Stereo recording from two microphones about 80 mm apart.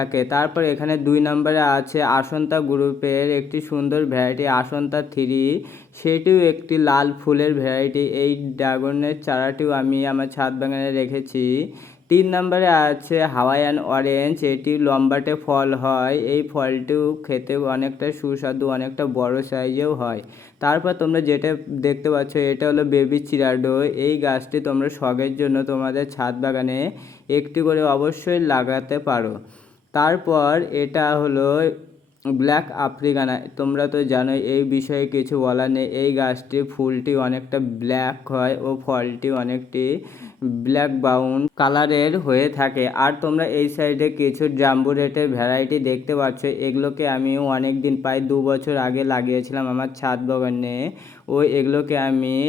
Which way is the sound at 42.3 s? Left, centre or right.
Left.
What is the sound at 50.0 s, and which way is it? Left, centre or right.
Speech, left.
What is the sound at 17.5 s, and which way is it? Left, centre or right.
A man's voice, left.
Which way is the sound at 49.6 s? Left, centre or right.
Left.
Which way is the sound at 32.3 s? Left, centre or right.
Left.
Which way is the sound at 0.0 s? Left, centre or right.
Left.